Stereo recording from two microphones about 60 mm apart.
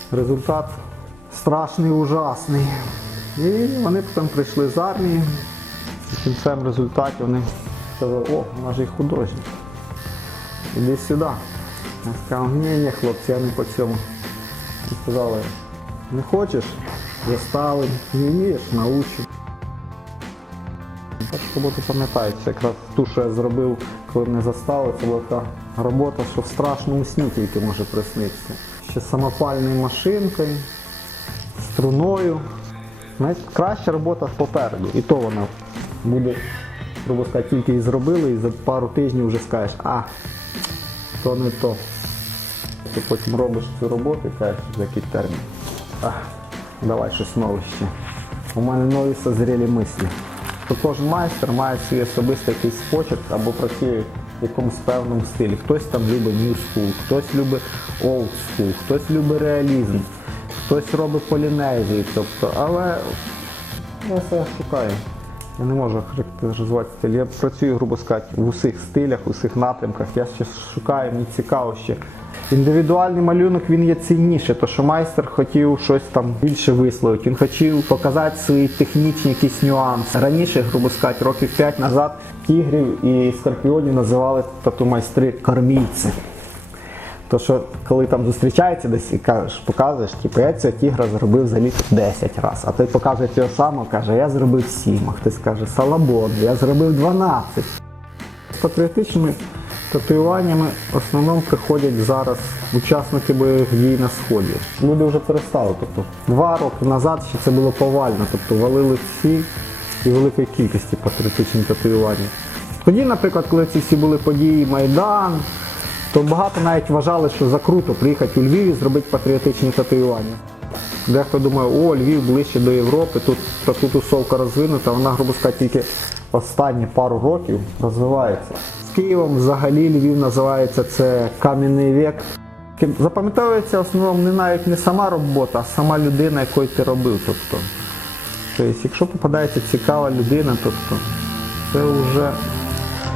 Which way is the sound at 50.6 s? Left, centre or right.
Right.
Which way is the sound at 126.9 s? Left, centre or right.
Right.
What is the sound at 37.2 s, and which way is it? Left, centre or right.
Speech, right.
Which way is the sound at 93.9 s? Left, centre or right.
Right.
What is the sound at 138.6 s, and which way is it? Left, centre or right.
Speech, right.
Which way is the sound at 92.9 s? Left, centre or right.
Centre.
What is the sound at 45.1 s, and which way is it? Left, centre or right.
Speech, right.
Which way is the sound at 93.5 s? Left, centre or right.
Right.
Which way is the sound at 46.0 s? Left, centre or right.
Right.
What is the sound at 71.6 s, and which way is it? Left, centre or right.
Speech, right.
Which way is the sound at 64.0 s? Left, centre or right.
Centre.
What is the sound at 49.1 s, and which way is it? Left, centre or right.
Speech, right.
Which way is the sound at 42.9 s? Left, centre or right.
Right.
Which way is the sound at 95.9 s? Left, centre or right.
Right.